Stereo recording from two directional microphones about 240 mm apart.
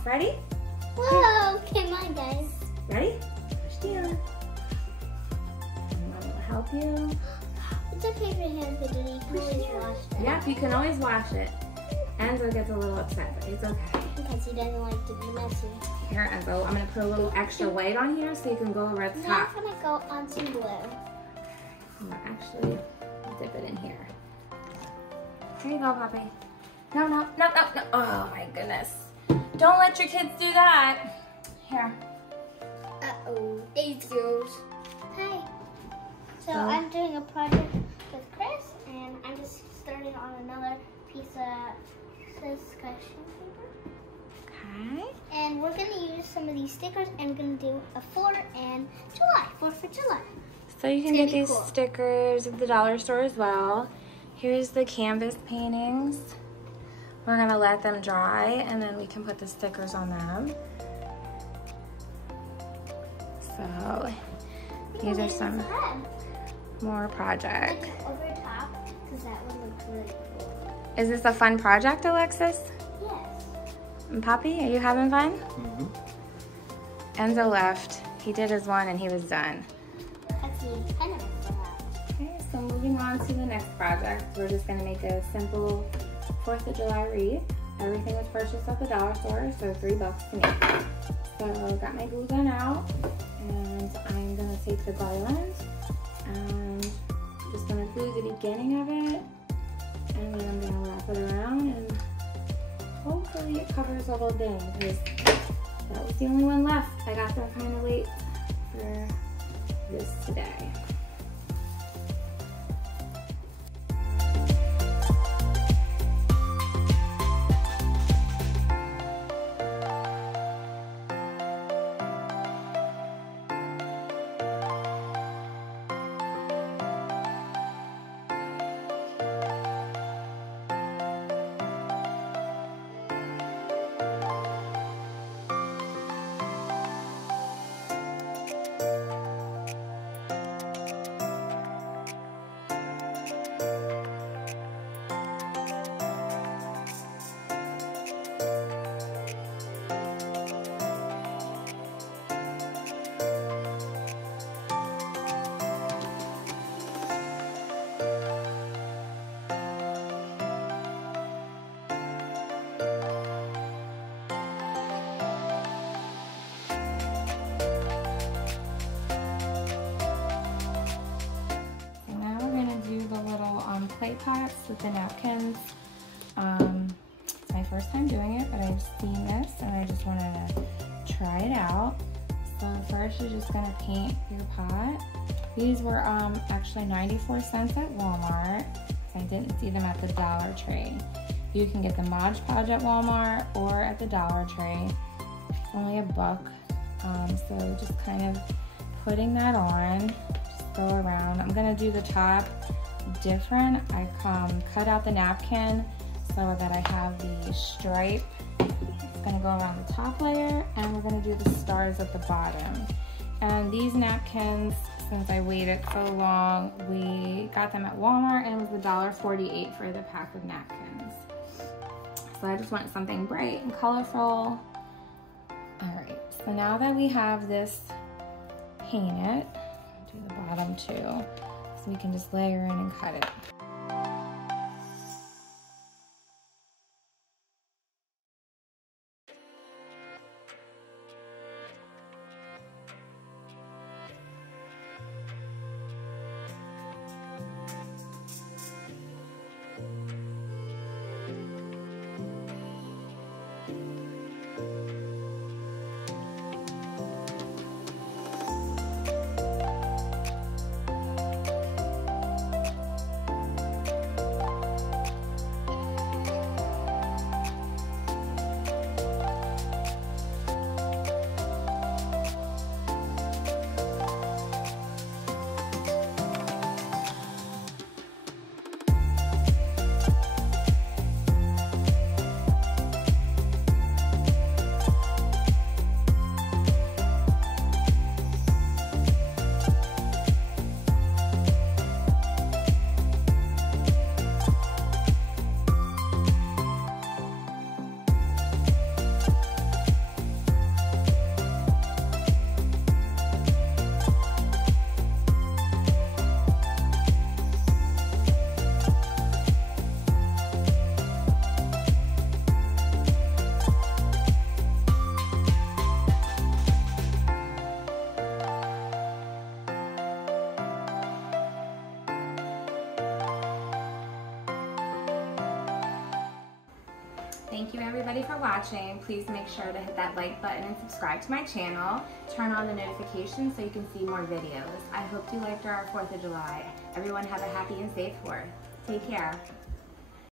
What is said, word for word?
Ready? Whoa, okay, mine guys. Ready? Steal. Mom will help you. It's okay for hand fidgety. You can always wash it. Yep, you can always wash it. Enzo gets a little upset, but it's okay. Because he doesn't like to be messy. Here, Enzo, I'm going to put a little extra white on here so you can go over the top. I'm going to go on some blue. I'm going to actually dip it in here. Here you go, Poppy. No, no, no, no, no. Oh, my goodness. Don't let your kids do that. Here. Uh-oh. Thank you. Hi. So, so I'm doing a project with Chris, and I'm just starting on another piece of discussion paper. Okay. And we're going to use some of these stickers, and we're going to do a fourth and July. fourth of July. So you can get these cool. stickers at the dollar store as well. Here's the canvas paintings. We're going to let them dry, and then we can put the stickers on them. So these are some more projects. Like over top, because that one looks really cool. Is this a fun project, Alexis? Yes. And Poppy, are you having fun? Mm-hmm. Enzo left. He did his one and he was done. That's me. I never saw that. Okay, so moving on to the next project. We're just going to make a simple fourth of July wreath. Everything was purchased at the dollar store, so three bucks to make. So I got my glue gun out, and I'm going to take the garland and just going to glue the beginning of it, and then I'm going to wrap it around, and hopefully it covers the whole thing, because that was the only one left. I got there kind of late for this today. Play pots with the napkins. Um, it's my first time doing it, but I've seen this and I just wanted to try it out. So first you're just gonna paint your pot. These were um, actually ninety-four cents at Walmart. I didn't see them at the Dollar Tree. You can get the Mod Podge at Walmart or at the Dollar Tree. It's only a buck. Um, so just kind of putting that on, just go around. I'm gonna do the top different. I um, cut out the napkin so that I have the stripe. It's gonna go around the top layer, and we're gonna do the stars at the bottom. And these napkins, since I waited so long, we got them at Walmart and it was a dollar forty-eight for the pack of napkins. So I just want something bright and colorful. All right, so now that we have this painted, do the bottom too, so we can just layer in and cut it. Thank you everybody for watching. Please make sure to hit that like button and subscribe to my channel. Turn on the notifications so you can see more videos. I hope you liked our fourth of July. Everyone have a happy and safe fourth. Take care.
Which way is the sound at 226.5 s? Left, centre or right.
Left.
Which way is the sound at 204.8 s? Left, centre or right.
Left.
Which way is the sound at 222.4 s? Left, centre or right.
Centre.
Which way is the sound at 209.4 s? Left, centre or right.
Left.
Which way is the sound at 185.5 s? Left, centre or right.
Left.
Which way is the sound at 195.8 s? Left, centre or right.
Left.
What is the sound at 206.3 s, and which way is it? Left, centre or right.
Speech, left.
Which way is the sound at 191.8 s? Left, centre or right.
Left.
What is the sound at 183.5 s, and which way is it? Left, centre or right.
Speech, left.